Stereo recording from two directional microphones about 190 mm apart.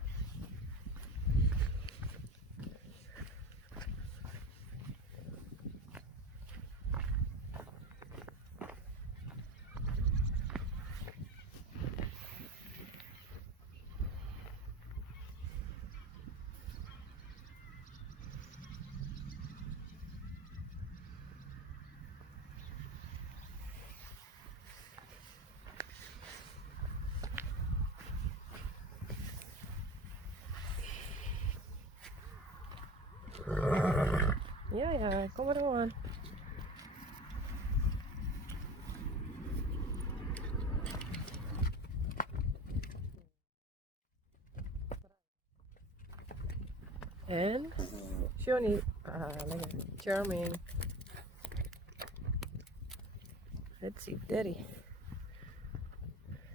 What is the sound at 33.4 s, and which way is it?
Roar, 5° left (ahead or behind).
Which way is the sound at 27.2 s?
10° right (ahead or behind).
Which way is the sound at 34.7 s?
30° right (ahead or behind).